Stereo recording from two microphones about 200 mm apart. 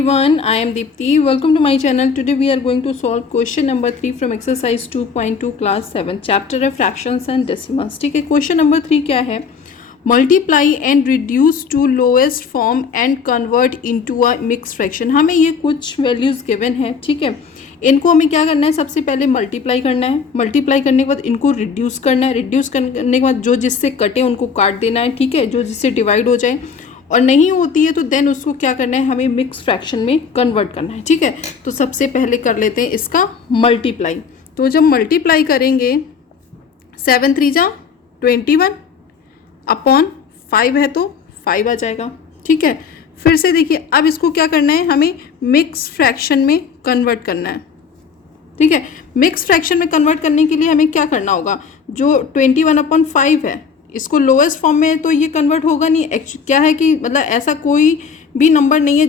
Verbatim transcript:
Everyone, I am Deepti. Welcome to my channel. Today we are going to solve question number three from exercise two point two class seven. Chapter है fractions and decimals. ठीक है, question number three क्या है? Multiply and reduce to lowest form and convert into a mixed fraction. हमें ये कुछ values given है, ठीक है. इनको हमें क्या करना है, सबसे पहले मल्टीप्लाई करना है. मल्टीप्लाई करने के बाद इनको रिड्यूस करना है. रिड्यूस करने के बाद जो जिससे कटे उनको काट देना है, ठीक है, जो जिससे डिवाइड हो जाए. और नहीं होती है तो देन उसको क्या करना है, हमें मिक्स फ्रैक्शन में कन्वर्ट करना है. ठीक है, तो सबसे पहले कर लेते हैं इसका मल्टीप्लाई. तो जब मल्टीप्लाई करेंगे सेवन थ्री जा ट्वेंटी वन अपॉन फाइव है तो फाइव आ जाएगा. ठीक है, फिर से देखिए अब इसको क्या करना है, हमें मिक्स फ्रैक्शन में कन्वर्ट करना है. ठीक है, मिक्स फ्रैक्शन में कन्वर्ट करने के लिए हमें क्या करना होगा, जो ट्वेंटी वन अपॉन फाइव है इसको लोएस्ट फॉर्म में तो ये कन्वर्ट होगा नहीं. एक्चुअली क्या है कि मतलब ऐसा कोई भी नंबर नहीं है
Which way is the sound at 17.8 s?
40° left (ahead or behind).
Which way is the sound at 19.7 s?
30° left (ahead or behind).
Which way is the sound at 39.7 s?
50° left (ahead or behind).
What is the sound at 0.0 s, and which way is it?
A woman's voice, 30° left (ahead or behind).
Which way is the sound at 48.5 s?
40° left (ahead or behind).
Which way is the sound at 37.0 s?
45° left (ahead or behind).